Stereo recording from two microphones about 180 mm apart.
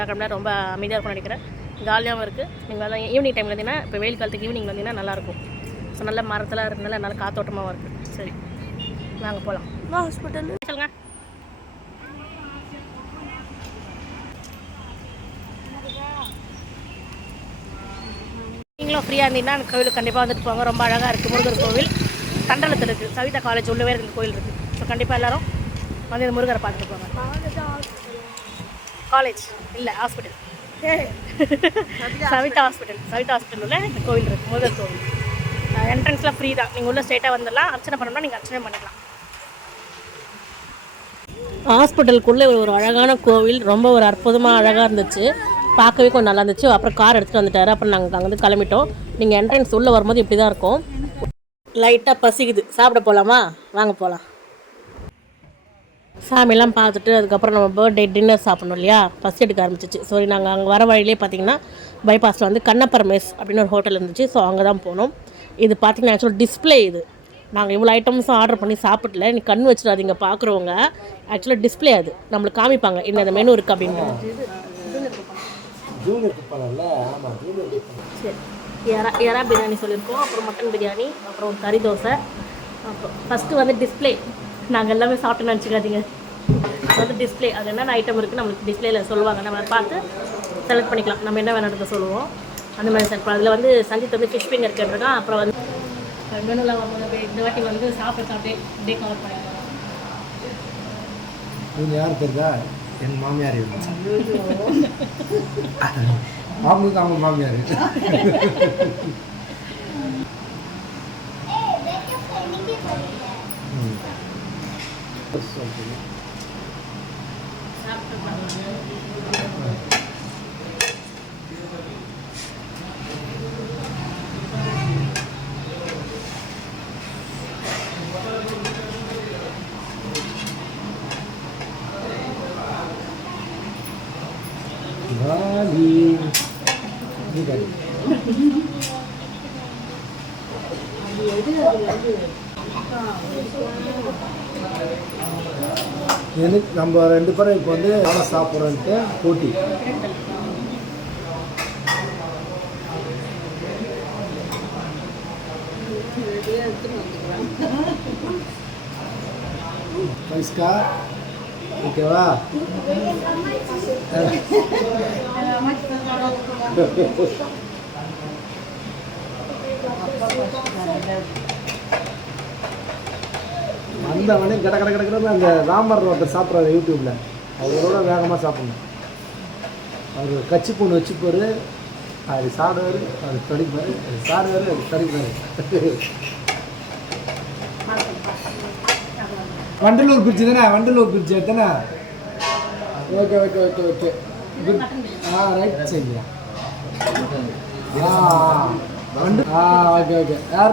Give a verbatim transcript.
கிளம்புனா ரொம்ப அமைதியாக இருக்கும்னு நினைக்கிறேன், ஜாலியாகவும் இருக்குது. நீங்கள் வந்து ஈவினிங் டைமில் இருந்தீங்கன்னா, இப்போ வெயில் காலத்துக்கு ஈவினிங் வந்தீங்கன்னா நல்லாயிருக்கும். ஸோ நல்ல மரத்தில் இருக்கிறதுனால நல்ல காத்தோட்டமாகவும் இருக்குது. சரி வாங்க போகலாம். ஹாஸ்பிட்டல் சொல்லுங்க. நீங்களும் ஃப்ரீயாக இருந்தீங்கன்னா அந்த கோவிலுக்கு கண்டிப்பாக வந்துட்டு போங்க. ரொம்ப அழகாக இருக்குது. முருகர் கோவில் தண்டலத்தில் இருக்குது. சவிதா காலேஜ் உள்ளவே இருக்கிற கோவில் இருக்குது. ஸோ கண்டிப்பாக எல்லோரும் வந்து இந்த முருகரை பார்த்துட்டு போங்க. காலேஜ் இல்லை hospital, Savitha hospital. Savitha hospital உள்ள இந்த கோவில் இருக்குது, முருகர் கோவில். என்ட்ரன்ஸ்லாம் ஃப்ரீ தான். நீங்கள் உள்ள ஸ்ட்ரெயிட்டாக வந்துடலாம். அர்ச்சனை பண்ணணும்னா நீங்கள் அர்ச்சனை பண்ணிக்கலாம். ஹாஸ்பிட்டலுக்குள்ளே ஒரு அழகான கோவில், ரொம்ப ஒரு அற்புதமாக அழகாக இருந்துச்சு. பார்க்கவே கொஞ்சம் நல்லா இருந்துச்சு. அப்புறம் கார் எடுத்துகிட்டு வந்துட்டார். அப்புறம் நாங்கள் அங்கே வந்து கிளம்பிட்டோம். நீங்கள் என்ட்ரன்ஸ் உள்ளே வரும்போது இப்படி தான் இருக்கும். லைட்டாக பசிக்குது, சாப்பிட போகலாமா? வாங்க போகலாம். சாமியெல்லாம் பார்த்துட்டு அதுக்கப்புறம் நம்ம பர்த்டே டின்னர் சாப்பிட்ணும் இல்லையா, ஃபஸ்ட் எடுக்க ஆரம்பிச்சிச்சு. சரி நாங்கள் அங்கே வர வழியிலே பார்த்தீங்கன்னா பைபாஸில் வந்து கண்ணப்பர் மெஸ் அப்படின்னு ஒரு ஹோட்டல் இருந்துச்சு. ஸோ அங்கே தான் போனோம். இது பார்த்திங்கன்னா ஆக்சுவலாக டிஸ்பிளே. இது நாங்கள் இவ்வளோ ஐட்டம்ஸும் ஆர்டர் பண்ணி சாப்பிடல. நீ கண் வச்சுடாதீங்க பார்க்குறவங்க. ஆக்சுவலாக டிஸ்பிளே அது நம்மளுக்கு காமிப்பாங்க இந்த இந்த மெனு இருக்குது அப்படின்னு. சரி எறா எறா பிரியாணி சொல்லியிருக்கோம். அப்புறம் மட்டன் பிரியாணி, அப்புறம் கறி தோசை. அப்புறம் ஃபஸ்ட்டு வந்து டிஸ்பிளே. நாங்கள் எல்லாமே சாப்பிட்டு நினச்சிக்காதீங்க. அது வந்து டிஸ்பிளே. அது என்னென்ன ஐட்டம் இருக்குது நம்மளுக்கு டிஸ்பிளேயில் சொல்லுவாங்க. நம்ம பார்த்து செலக்ட் பண்ணிக்கலாம். நம்ம என்ன வேணுன்றதை சொல்லுவோம். அந்த மாதிரி செலக்ட். அதில் வந்து சஞ்சித் வந்து ஃபிஷ் ஃபிங்கர் கேட்டிருக்கான். அப்புறம் வந்து மெனுவில் வந்து இந்த வாட்டி வந்து சாப்பிட்டு சாப்பிட்டே டே கவர் பண்ணிக்கலாம். இது யார் தெரியுதா? என் மாமியார். அவங்களுக்கு அவங்க மாமியார். எனக்கு நம்ம ரெண்டு பேரும் இப்போ வந்து எவ்வளோ சாப்பிட்றோன்ட்டு போட்டி. பைஸ்கா ஓகேவா? வந்தவனே கட கட கிடக்கிறது அந்த ராமர் ஒருத்தர் சாப்பிட்றாரு யூடியூப்பில். அவரோட வேகமாக சாப்பிட்ணும். அவர் கச்சி பூண்டு வச்சுப்பார். அது சாடுவார், அது தடிப்பார், அது சாடுவார், அது தடிப்பார். வண்டலூர் பிரிட்ஜு தானே? வண்டலூர் பிரிட்ஜு தானே? Okay okay okay okay good. ஆ ரைட் சரியா? ஆ வண்டு ஆ ஓகே ஓகே. யார்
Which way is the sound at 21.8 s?
70° right (ahead or behind).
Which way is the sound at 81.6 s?
Centre (ahead or behind).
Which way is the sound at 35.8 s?
5° left (ahead or behind).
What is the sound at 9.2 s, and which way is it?
Speech, centre (ahead or behind).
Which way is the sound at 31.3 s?
Centre (ahead or behind).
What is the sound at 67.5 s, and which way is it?
A woman's voice, 35° right (ahead or behind).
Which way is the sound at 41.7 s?
35° right (ahead or behind).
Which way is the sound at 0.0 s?
5° left (ahead or behind).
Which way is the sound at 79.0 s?
Centre (ahead or behind).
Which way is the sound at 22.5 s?
5° left (ahead or behind).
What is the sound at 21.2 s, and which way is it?
Speech, 50° right (ahead or behind).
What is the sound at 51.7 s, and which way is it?
A woman's voice, 35° right (ahead or behind).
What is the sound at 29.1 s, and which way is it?
Speech, 5° left (ahead or behind).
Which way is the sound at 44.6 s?
35° right (ahead or behind).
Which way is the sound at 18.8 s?
Centre (ahead or behind).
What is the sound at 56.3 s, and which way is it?
Speech, 30° right (ahead or behind).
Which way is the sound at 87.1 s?
Centre (ahead or behind).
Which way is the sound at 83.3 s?
5° left (ahead or behind).